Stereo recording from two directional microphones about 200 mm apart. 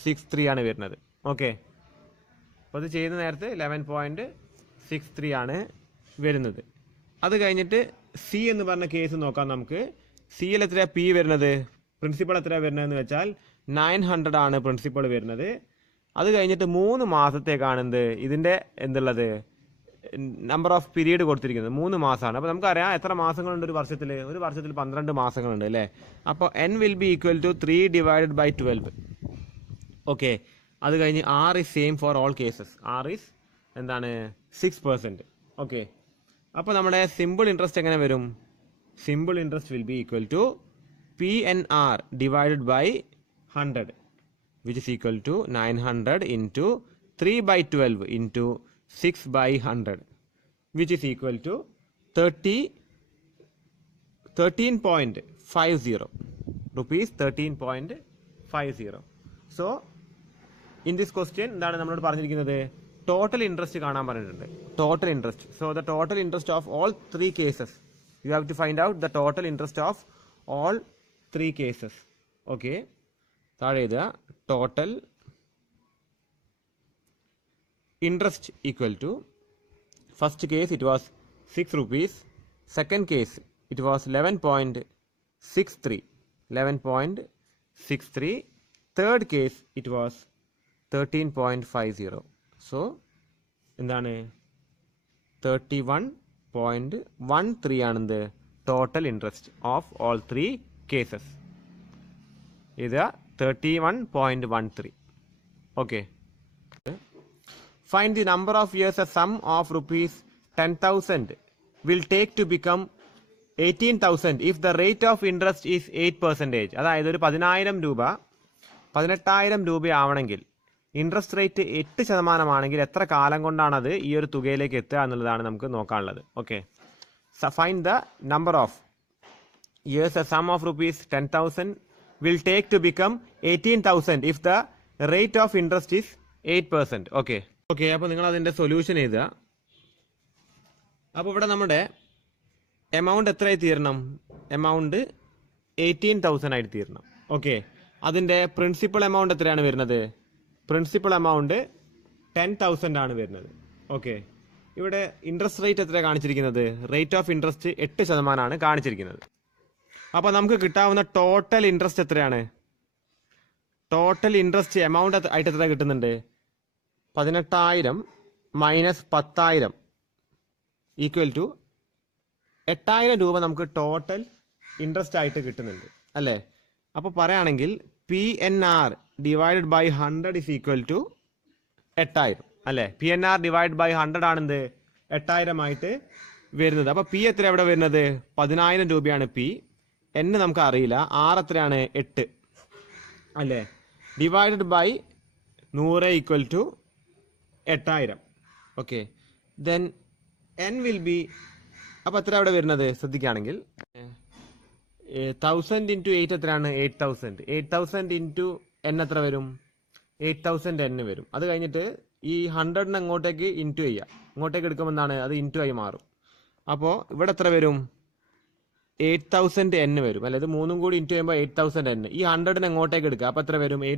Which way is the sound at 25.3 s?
30° right (ahead or behind).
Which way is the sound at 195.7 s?
35° right (ahead or behind).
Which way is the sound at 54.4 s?
25° right (ahead or behind).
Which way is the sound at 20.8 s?
5° right (ahead or behind).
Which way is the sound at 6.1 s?
40° right (ahead or behind).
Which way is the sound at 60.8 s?
20° right (ahead or behind).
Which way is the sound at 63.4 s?
5° right (ahead or behind).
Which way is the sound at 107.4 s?
20° right (ahead or behind).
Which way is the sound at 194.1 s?
30° right (ahead or behind).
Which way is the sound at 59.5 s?
20° right (ahead or behind).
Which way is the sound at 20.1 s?
40° right (ahead or behind).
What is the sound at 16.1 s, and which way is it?
Speech, 30° right (ahead or behind).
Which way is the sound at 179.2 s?
40° right (ahead or behind).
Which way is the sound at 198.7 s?
30° right (ahead or behind).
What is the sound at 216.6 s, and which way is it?
A man's voice, 35° right (ahead or behind).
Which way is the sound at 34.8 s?
35° right (ahead or behind).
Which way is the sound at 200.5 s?
40° right (ahead or behind).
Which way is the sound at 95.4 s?
25° right (ahead or behind).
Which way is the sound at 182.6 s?
Centre (ahead or behind).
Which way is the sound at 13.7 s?
30° right (ahead or behind).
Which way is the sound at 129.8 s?
15° right (ahead or behind).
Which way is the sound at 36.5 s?
40° right (ahead or behind).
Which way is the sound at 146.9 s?
35° right (ahead or behind).